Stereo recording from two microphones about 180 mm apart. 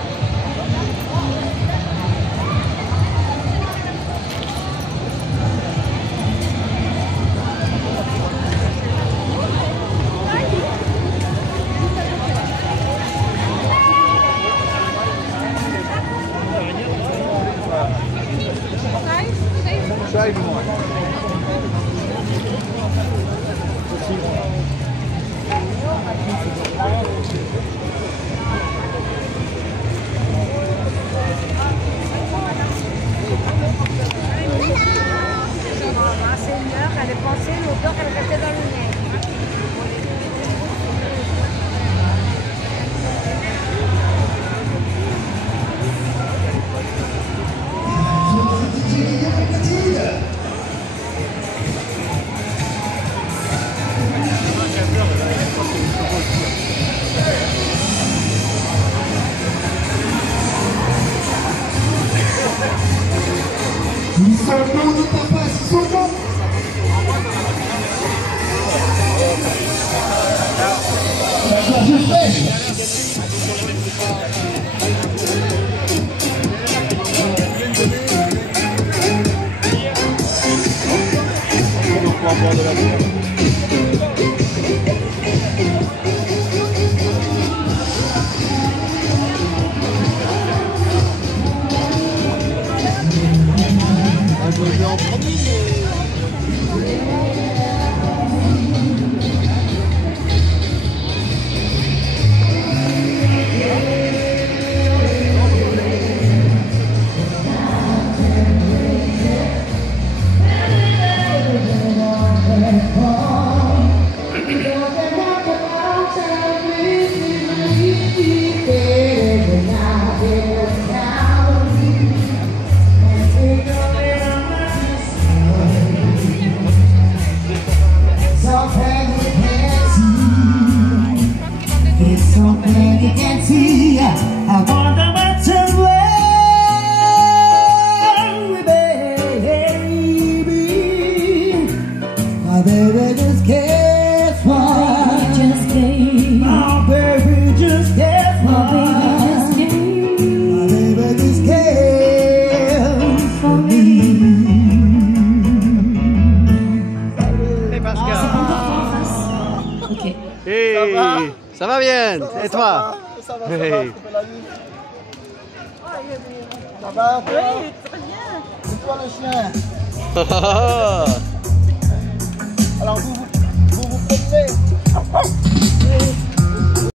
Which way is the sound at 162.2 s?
15° right (ahead or behind).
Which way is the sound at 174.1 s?
40° right (ahead or behind).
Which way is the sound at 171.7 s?
35° right (ahead or behind).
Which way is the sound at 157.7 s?
Centre (ahead or behind).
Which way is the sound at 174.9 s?
15° right (ahead or behind).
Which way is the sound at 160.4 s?
10° right (ahead or behind).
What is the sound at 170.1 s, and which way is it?
Speech, centre (ahead or behind).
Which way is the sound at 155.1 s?
35° left (ahead or behind).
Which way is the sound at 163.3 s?
5° right (ahead or behind).